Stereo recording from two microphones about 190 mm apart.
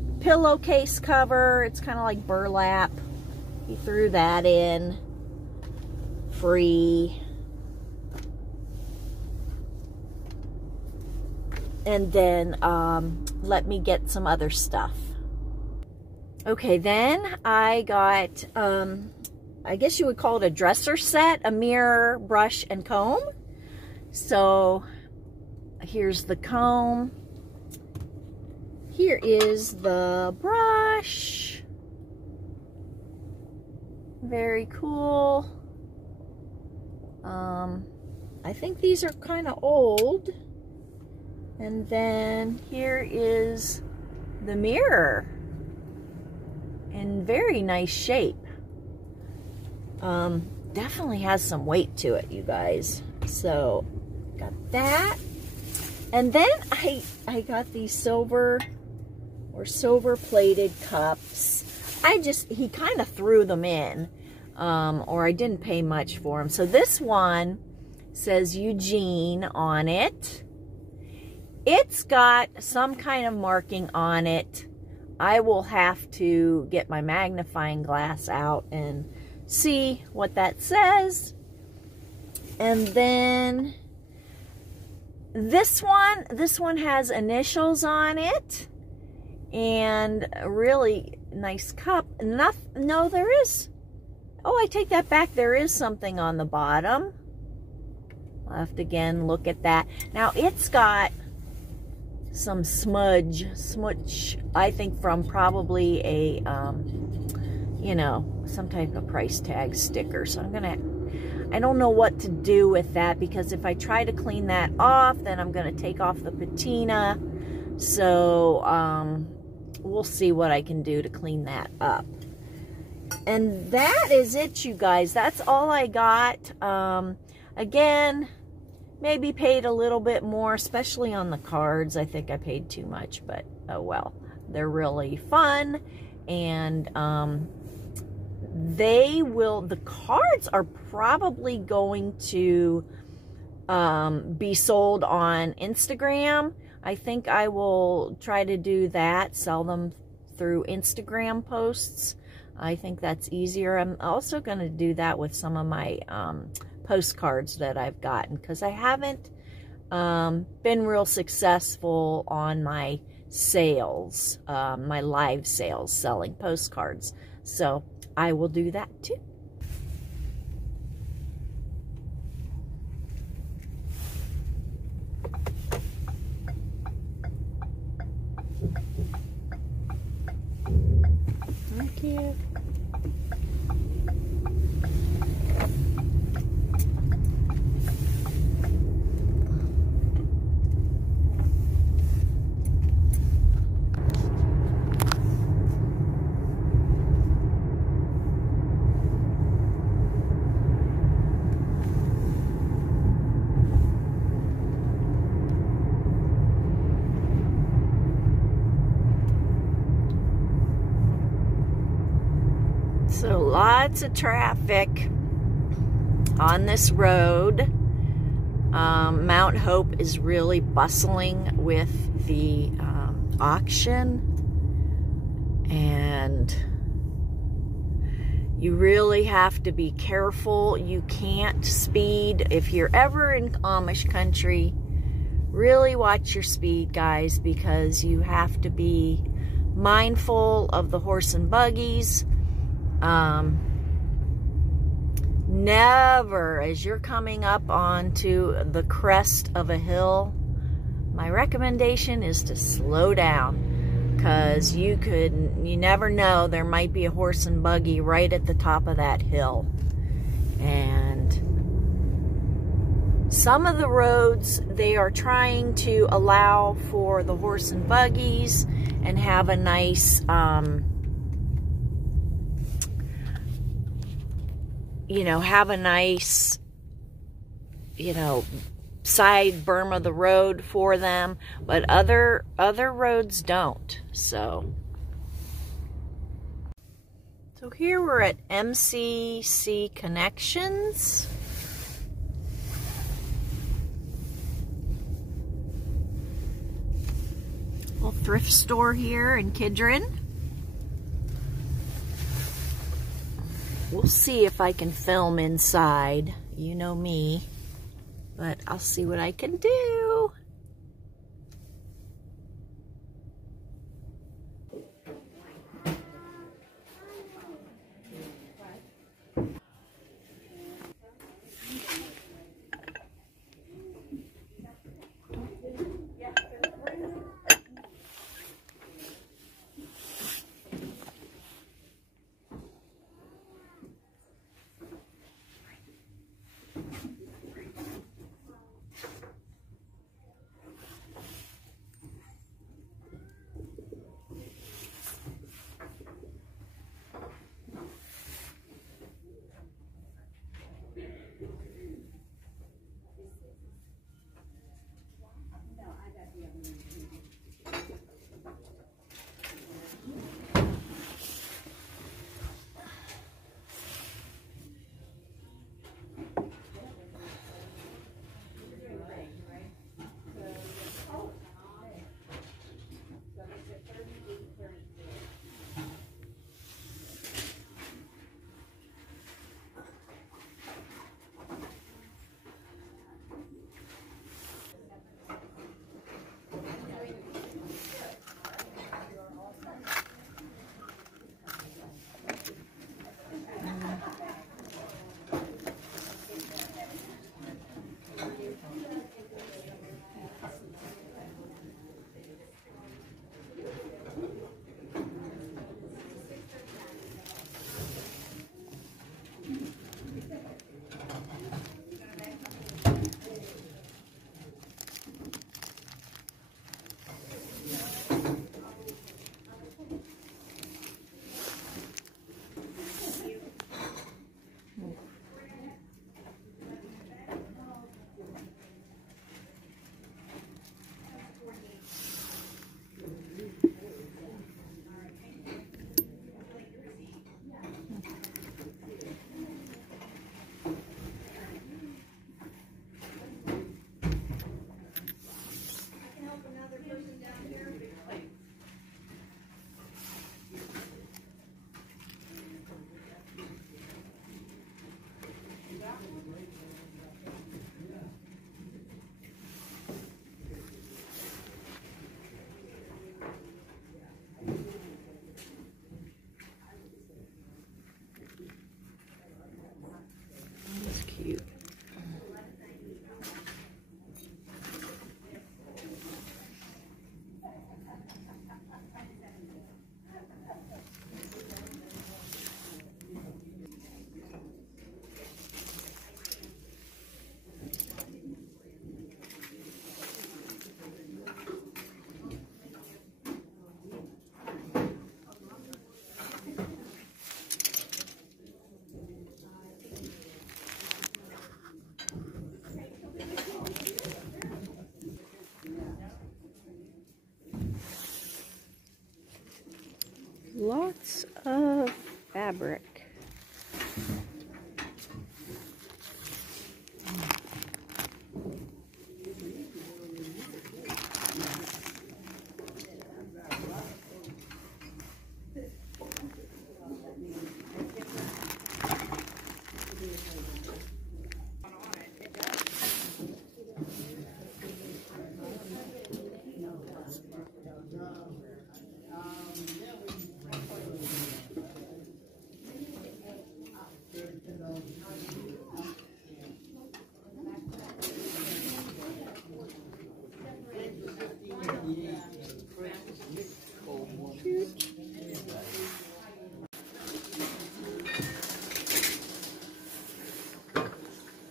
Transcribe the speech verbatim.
pillowcase cover. It's kind of like burlap. He threw that in. Free. And then um, let me get some other stuff. Okay, then I got, um, I guess you would call it a dresser set, a mirror, brush, and comb. So here's the comb. Here is the brush. Very cool. Um, I think these are kind of old. And then here is the mirror in very nice shape. Um, definitely has some weight to it, you guys. So got that. And then I, I got these silver or silver plated cups. I just, he kind of threw them in, um, or I didn't pay much for them. So this one says Eugene on it. It's got some kind of marking on it. I will have to get my magnifying glass out and see what that says. And then this one, this one has initials on it. And a really nice cup. Enough, no, there is. Oh, I take that back. There is something on the bottom. I'll have to again look at that. Now it's got some smudge, smudge, I think from probably a, um, you know, some type of price tag sticker. So I'm gonna, I don't know what to do with that, because if I try to clean that off, then I'm gonna take off the patina. So, um, we'll see what I can do to clean that up. And that is it, you guys. That's all I got. Um, again, maybe paid a little bit more, especially on the cards. I think I paid too much, but oh well. They're really fun, and um, they will, the cards are probably going to um, be sold on Instagram. I think I will try to do that, sell them through Instagram posts. I think that's easier. I'm also going to do that with some of my um, postcards that I've gotten, because I haven't um, been real successful on my sales, um, my live sales, selling postcards. So I will do that too. Thank you. So lots of traffic on this road. Um, Mount Hope is really bustling with the um, auction, and you really have to be careful. You can't speed. If you're ever in Amish country, really watch your speed, guys, because you have to be mindful of the horse and buggies. Um, never, as you're coming up onto the crest of a hill, my recommendation is to slow down, because you could, you never know, there might be a horse and buggy right at the top of that hill. And some of the roads, they are trying to allow for the horse and buggies and have a nice, um, you know, have a nice, you know, side berm of the road for them, but other other roads don't. So So here we're at M C C Connections. Little thrift store here in Kidron. We'll see if I can film inside. You know me, but I'll see what I can do. Lots of fabric.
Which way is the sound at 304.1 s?
10° right (ahead or behind).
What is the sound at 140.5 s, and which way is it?
A woman's voice, 5° right (ahead or behind).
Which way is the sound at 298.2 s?
5° right (ahead or behind).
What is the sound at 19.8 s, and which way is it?
A woman's voice, 10° right (ahead or behind).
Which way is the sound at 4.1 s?
5° left (ahead or behind).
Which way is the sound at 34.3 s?
Centre (ahead or behind).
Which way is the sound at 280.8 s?
5° left (ahead or behind).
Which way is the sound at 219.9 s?
15° right (ahead or behind).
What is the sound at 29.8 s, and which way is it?
Speech, 10° right (ahead or behind).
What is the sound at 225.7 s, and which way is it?
Speech, 15° right (ahead or behind).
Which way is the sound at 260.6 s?
15° right (ahead or behind).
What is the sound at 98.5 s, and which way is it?
Speech, centre (ahead or behind).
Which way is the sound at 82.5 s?
20° right (ahead or behind).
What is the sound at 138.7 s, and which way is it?
Speech, 5° right (ahead or behind).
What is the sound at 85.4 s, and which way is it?
Speech, centre (ahead or behind).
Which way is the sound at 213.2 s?
10° right (ahead or behind).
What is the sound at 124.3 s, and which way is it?
Speech, 5° right (ahead or behind).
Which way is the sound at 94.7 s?
Centre (ahead or behind).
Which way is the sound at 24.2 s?
5° right (ahead or behind).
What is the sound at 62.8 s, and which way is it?
Speech, 10° right (ahead or behind).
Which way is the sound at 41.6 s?
10° right (ahead or behind).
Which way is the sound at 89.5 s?
5° left (ahead or behind).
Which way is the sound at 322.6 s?
10° right (ahead or behind).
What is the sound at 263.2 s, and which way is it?
A woman's voice, 10° right (ahead or behind).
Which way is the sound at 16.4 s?
5° right (ahead or behind).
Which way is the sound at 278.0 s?
Centre (ahead or behind).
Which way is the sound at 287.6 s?
Centre (ahead or behind).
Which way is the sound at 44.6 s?
Centre (ahead or behind).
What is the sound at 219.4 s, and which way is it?
Speech, centre (ahead or behind).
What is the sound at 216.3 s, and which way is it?
Speech, 10° right (ahead or behind).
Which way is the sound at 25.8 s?
5° right (ahead or behind).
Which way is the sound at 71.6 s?
5° right (ahead or behind).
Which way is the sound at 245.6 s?
15° right (ahead or behind).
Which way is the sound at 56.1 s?
10° right (ahead or behind).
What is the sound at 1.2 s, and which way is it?
Speech, 10° left (ahead or behind).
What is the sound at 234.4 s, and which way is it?
Speech, 10° right (ahead or behind).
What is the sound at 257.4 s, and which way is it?
Speech, 15° right (ahead or behind).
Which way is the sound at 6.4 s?
Centre (ahead or behind).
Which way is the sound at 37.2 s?
Centre (ahead or behind).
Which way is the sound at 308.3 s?
Centre (ahead or behind).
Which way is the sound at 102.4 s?
Centre (ahead or behind).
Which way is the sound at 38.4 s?
5° right (ahead or behind).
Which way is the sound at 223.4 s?
15° right (ahead or behind).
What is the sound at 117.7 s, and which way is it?
Speech, centre (ahead or behind).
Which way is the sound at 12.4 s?
Centre (ahead or behind).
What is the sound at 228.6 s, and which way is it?
Speech, 5° right (ahead or behind).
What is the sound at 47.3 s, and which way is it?
Speech, centre (ahead or behind).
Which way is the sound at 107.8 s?
Centre (ahead or behind).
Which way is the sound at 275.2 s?
Centre (ahead or behind).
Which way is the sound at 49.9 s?
5° right (ahead or behind).